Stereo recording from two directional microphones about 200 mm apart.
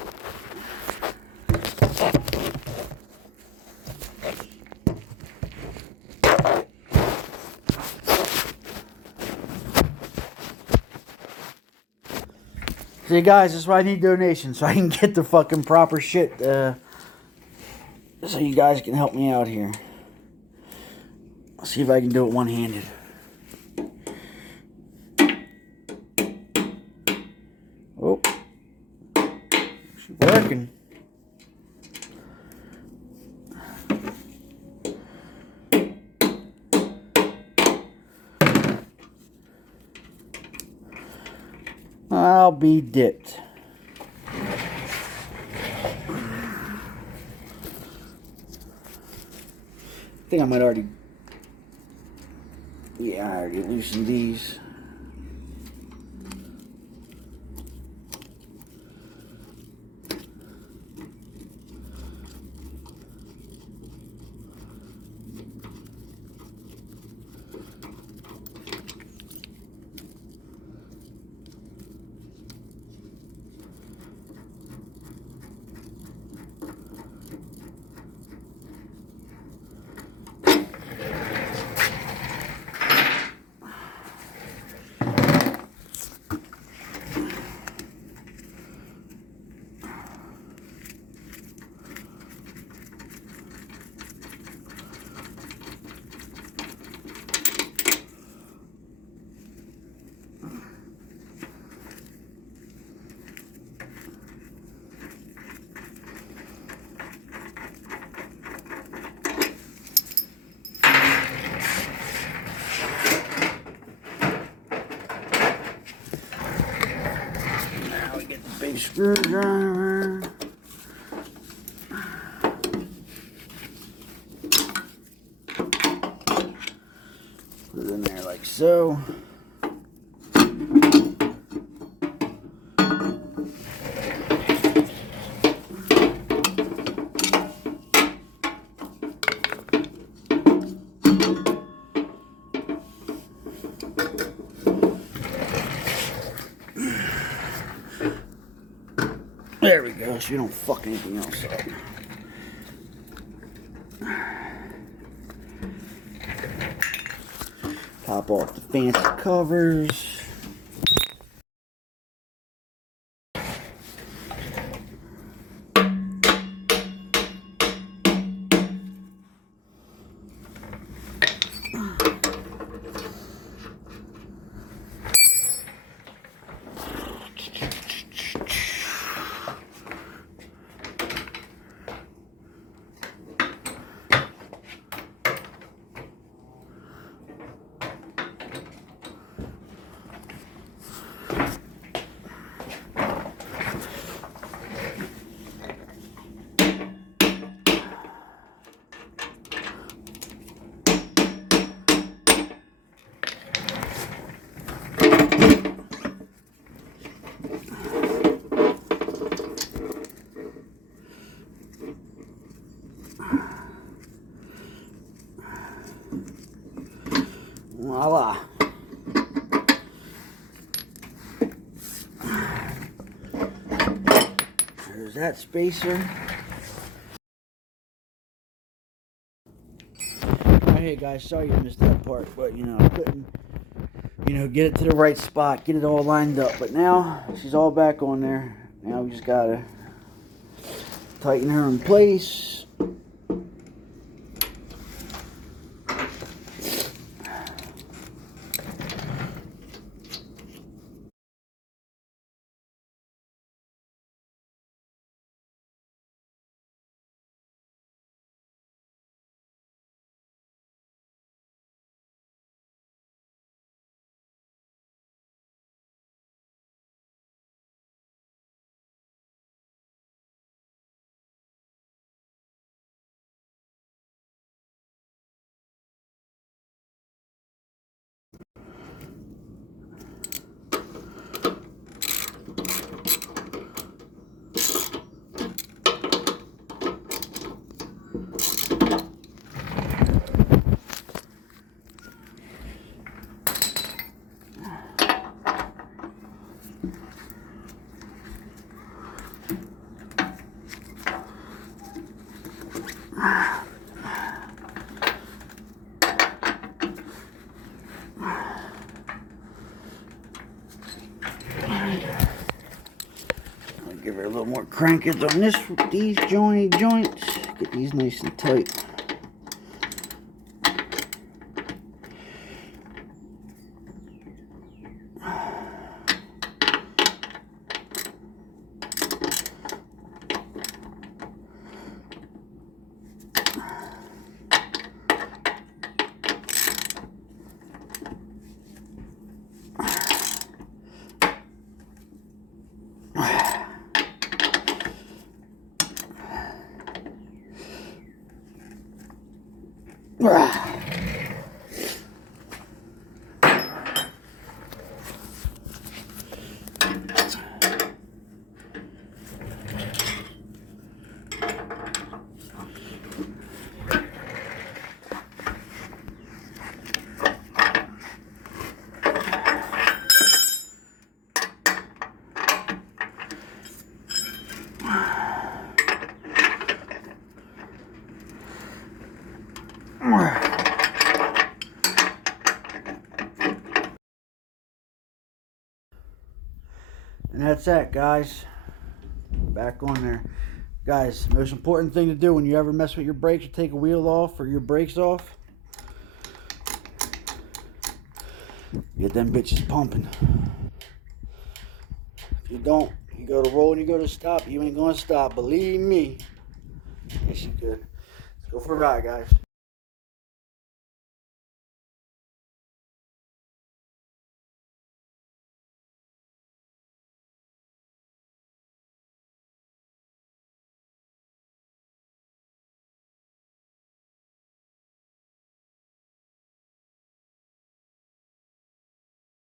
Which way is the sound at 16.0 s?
20° right (ahead or behind).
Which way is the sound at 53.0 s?
20° right (ahead or behind).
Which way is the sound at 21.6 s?
15° right (ahead or behind).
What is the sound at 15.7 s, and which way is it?
Speech, 35° right (ahead or behind).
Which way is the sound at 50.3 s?
30° right (ahead or behind).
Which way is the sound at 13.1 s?
5° right (ahead or behind).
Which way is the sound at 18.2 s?
25° right (ahead or behind).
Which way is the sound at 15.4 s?
20° right (ahead or behind).